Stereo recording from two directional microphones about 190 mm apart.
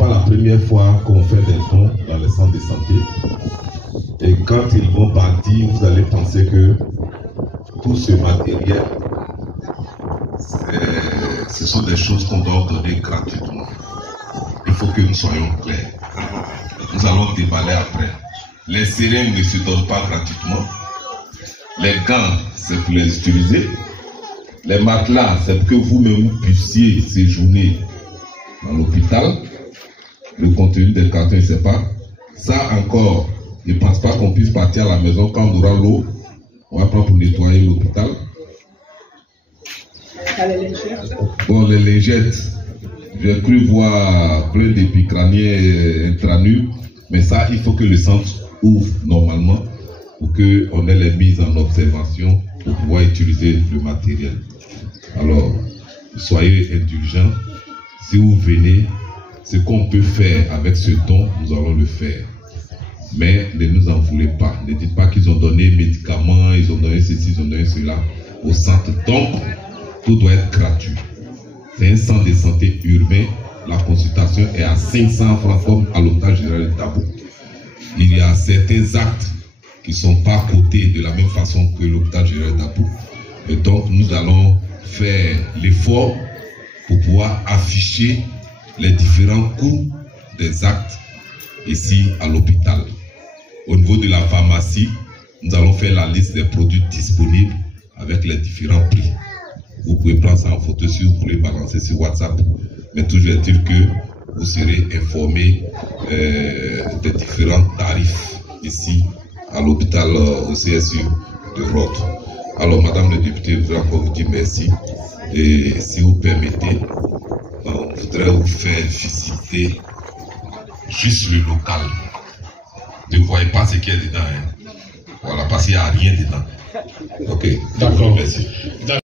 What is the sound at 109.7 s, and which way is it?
Speech, 65° right (ahead or behind).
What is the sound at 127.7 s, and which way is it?
A man's voice, 40° right (ahead or behind).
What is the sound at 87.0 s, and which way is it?
A man's voice, 65° right (ahead or behind).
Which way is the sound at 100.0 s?
70° right (ahead or behind).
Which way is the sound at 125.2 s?
35° right (ahead or behind).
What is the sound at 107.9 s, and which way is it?
Music, 65° right (ahead or behind).